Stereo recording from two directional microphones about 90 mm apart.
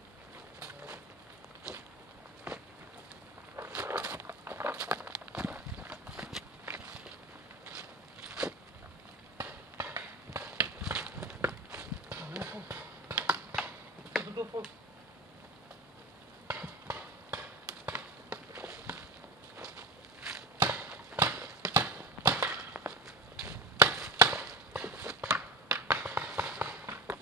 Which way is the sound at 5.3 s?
10° right (ahead or behind).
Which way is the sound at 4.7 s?
15° right (ahead or behind).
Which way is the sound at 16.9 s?
20° right (ahead or behind).